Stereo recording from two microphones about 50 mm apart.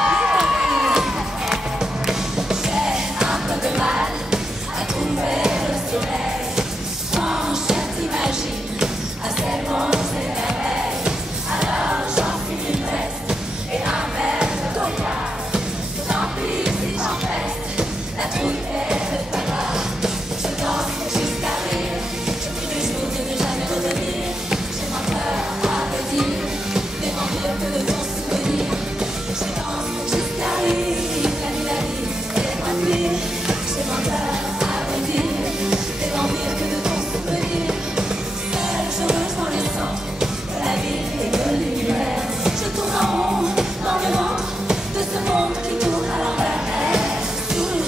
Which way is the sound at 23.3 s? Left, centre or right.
Centre.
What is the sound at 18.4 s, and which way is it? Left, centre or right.
Music, centre.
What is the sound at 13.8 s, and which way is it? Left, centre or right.
Music, centre.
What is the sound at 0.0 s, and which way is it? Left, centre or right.
Music, centre.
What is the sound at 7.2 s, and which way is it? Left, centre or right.
Music, centre.